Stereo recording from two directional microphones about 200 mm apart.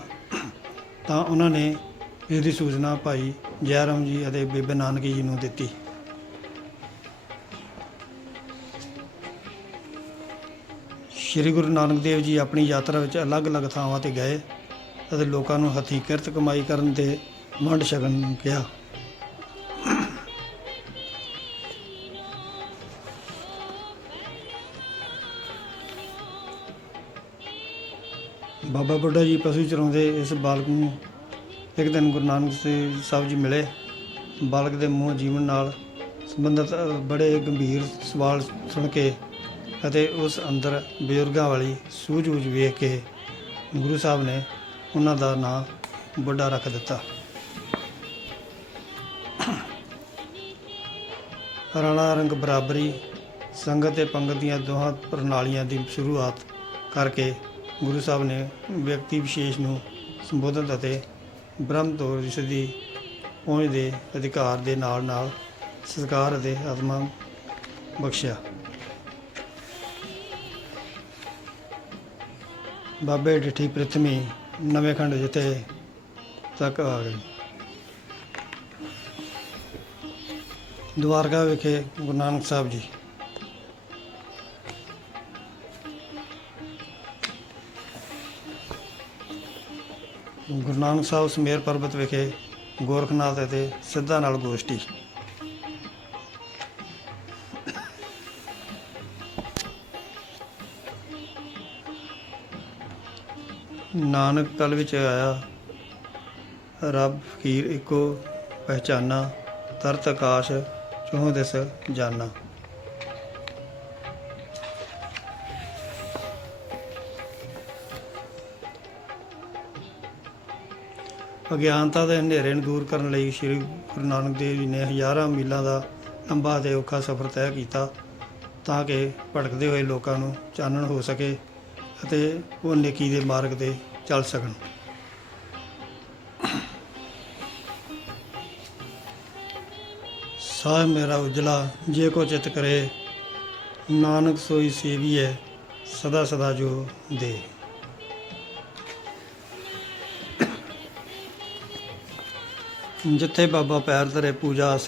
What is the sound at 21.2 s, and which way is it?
Music, 30° right (ahead or behind).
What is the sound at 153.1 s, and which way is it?
A man's voice, centre (ahead or behind).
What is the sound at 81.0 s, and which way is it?
Speech, centre (ahead or behind).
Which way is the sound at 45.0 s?
Centre (ahead or behind).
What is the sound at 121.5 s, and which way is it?
A man's voice, centre (ahead or behind).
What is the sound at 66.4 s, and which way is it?
Speech, centre (ahead or behind).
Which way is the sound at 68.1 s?
Centre (ahead or behind).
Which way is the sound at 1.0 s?
Centre (ahead or behind).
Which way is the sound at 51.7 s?
Centre (ahead or behind).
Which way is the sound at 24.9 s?
30° right (ahead or behind).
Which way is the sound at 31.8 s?
Centre (ahead or behind).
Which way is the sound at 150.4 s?
Centre (ahead or behind).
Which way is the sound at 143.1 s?
30° right (ahead or behind).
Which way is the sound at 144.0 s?
Centre (ahead or behind).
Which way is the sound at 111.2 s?
Centre (ahead or behind).